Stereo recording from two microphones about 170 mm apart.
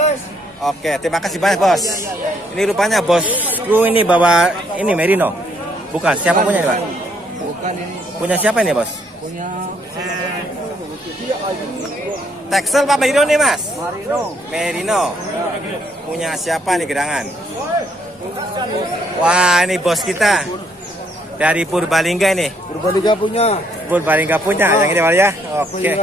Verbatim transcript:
Oke, terima kasih banyak bos. Ini rupanya bosku ini bawa ini merino. Bukan, siapa punya Pak? Bukan ini. Punya siapa ini bos? Punya eh, Texel Pak merino nih mas? Merino. Merino. Punya siapa nih gerangan? Wah ini bos kita dari Purbalingga ini. Purbalingga punya. Purbalingga punya, yang ini Pak ya. Oke.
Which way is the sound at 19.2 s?
5° right (ahead or behind).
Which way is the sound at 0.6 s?
Centre (ahead or behind).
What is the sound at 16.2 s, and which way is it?
Speech, centre (ahead or behind).